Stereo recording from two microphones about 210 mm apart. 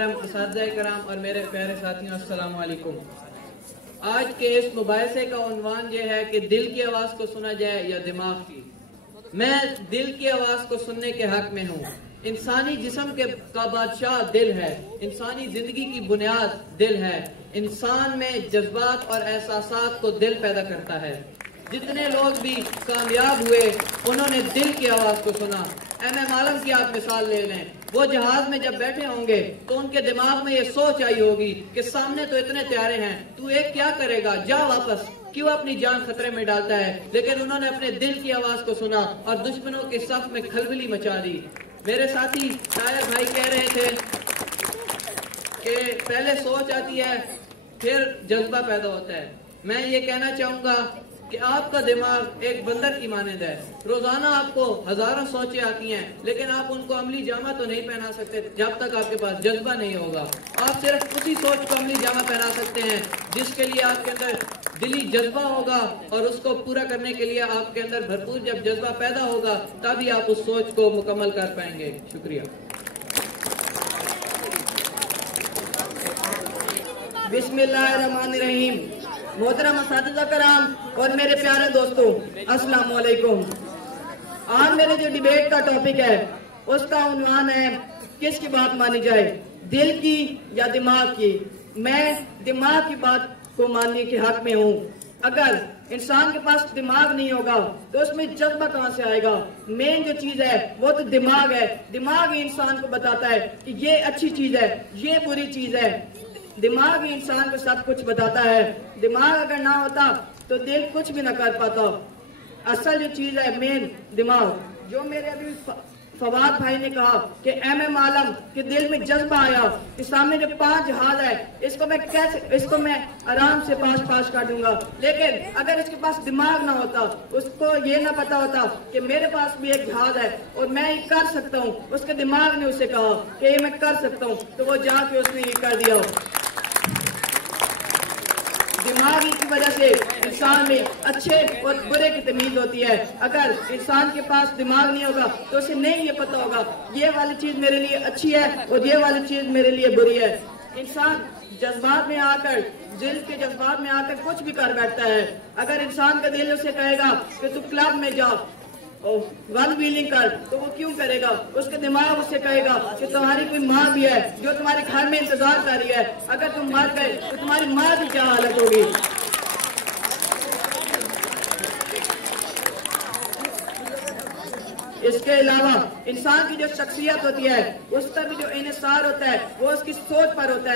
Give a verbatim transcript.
कराम और मेरे प्यारे साथियों, अस्सलाम वालेकुम। आज के इस मुबाहिसे का उन्वान ये है कि दिल की आवाज़ को सुना जाए या दिमाग की। मैं दिल की आवाज़ को सुनने के हक में हूँ। इंसानी जिस्म के का बादशाह दिल है, इंसानी जिंदगी की बुनियाद दिल है। इंसान में जज्बात और एहसासात को दिल पैदा करता है। जितने लोग भी कामयाब हुए उन्होंने दिल की आवाज़ को सुना। एम एम आलम की आप मिसाल ले लें, वो जहाज में जब बैठे होंगे तो उनके दिमाग में ये सोच आई होगी कि सामने तो इतने प्यारे हैं, तू एक क्या करेगा, जा वापस, क्यों अपनी जान खतरे में डालता है। लेकिन उन्होंने अपने दिल की आवाज़ को सुना और दुश्मनों के सफ में खलबली मचा दी। मेरे साथी शायर भाई कह रहे थे कि पहले सोच आती है फिर जज्बा पैदा होता है। मैं ये कहना चाहूँगा कि आपका दिमाग एक बंदर की मानंद है। रोजाना आपको हजारों सोचें आती हैं, लेकिन आप उनको अमली जामा तो नहीं पहना सकते जब तक आपके पास जज्बा नहीं होगा। आप सिर्फ उसी सोच को अमली जामा पहना सकते हैं जिसके लिए आपके अंदर दिली जज्बा होगा, और उसको पूरा करने के लिए आपके अंदर भरपूर जब जज्बा पैदा होगा तभी आप उस सोच को मुकम्मल कर पाएंगे। शुक्रिया। बिस्मिल्लाहिर्रहमानिर्रहीम। मोहतरम असातिज़ा कराम और मेरे प्यारे दोस्तों, अस्सलाम वालेकुम। आज मेरे जो डिबेट का टॉपिक है उसका उन्वान है किसकी बात मानी जाए, दिल की या दिमाग की। मैं दिमाग की बात को मानने के हक में हूँ। अगर इंसान के पास दिमाग नहीं होगा तो उसमें जज्बा कहाँ से आएगा। मेन जो चीज है वो तो दिमाग है। दिमाग ही इंसान को बताता है कि ये अच्छी चीज है, ये बुरी चीज है। दिमाग ही इंसान को सब कुछ बताता है। दिमाग अगर ना होता तो दिल कुछ भी ना कर पाता। असल जो चीज है मेन दिमाग, जो मेरे अभी फवाद भाई ने कहा कि एम एम आलम के दिल में जज्बा आया कि सामने जो पांच जहाज है इसको मैं कैसे इसको मैं आराम से पास पास कर दूंगा। लेकिन अगर इसके पास दिमाग ना होता, उसको ये ना पता होता कि मेरे पास भी एक जहाज है और मैं ये कर सकता हूँ, उसके दिमाग ने उसे कहा कि ये मैं कर सकता हूँ, तो वो जाके उसने ये कर दिया। दिमाग की वजह से इंसान में अच्छे और बुरे की तमीज होती है। अगर इंसान के पास दिमाग नहीं होगा तो उसे नहीं ये पता होगा ये वाली चीज मेरे लिए अच्छी है और ये वाली चीज मेरे लिए बुरी है। इंसान जज्बात में आकर, दिल के जज्बात में आकर कुछ भी कर बैठता है। अगर इंसान का दिल उसे कहेगा कि तू क्लब में जा वन व्हीलिंग कर, तो वो क्यों करेगा। उसके दिमाग उससे कहेगा कि तुम्हारी कोई माँ भी है जो तुम्हारे घर में इंतजार कर रही है, अगर तुम मर गए तो तुम्हारी माँ की क्या हालत होगी। इसके अलावा इंसान की जो शख्सियत होती है उसका भी जो इन्हिसार होता है वो उसकी सोच पर होता है।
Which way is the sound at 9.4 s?
45° left (ahead or behind).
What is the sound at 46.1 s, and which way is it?
A man's voice, 45° left (ahead or behind).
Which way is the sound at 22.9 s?
45° left (ahead or behind).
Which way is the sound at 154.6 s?
45° left (ahead or behind).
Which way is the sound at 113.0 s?
45° left (ahead or behind).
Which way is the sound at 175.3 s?
45° left (ahead or behind).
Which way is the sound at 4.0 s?
45° left (ahead or behind).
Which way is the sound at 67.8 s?
45° left (ahead or behind).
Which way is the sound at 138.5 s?
30° left (ahead or behind).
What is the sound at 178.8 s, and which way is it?
A man's voice, 45° left (ahead or behind).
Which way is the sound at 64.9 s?
45° left (ahead or behind).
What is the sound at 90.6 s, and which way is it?
A man's voice, 45° left (ahead or behind).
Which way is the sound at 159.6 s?
45° left (ahead or behind).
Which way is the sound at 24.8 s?
45° left (ahead or behind).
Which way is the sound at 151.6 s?
45° left (ahead or behind).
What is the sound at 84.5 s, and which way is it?
A man's voice, 45° left (ahead or behind).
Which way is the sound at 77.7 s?
45° left (ahead or behind).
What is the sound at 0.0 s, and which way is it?
A man's voice, 45° left (ahead or behind).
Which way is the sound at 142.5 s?
45° left (ahead or behind).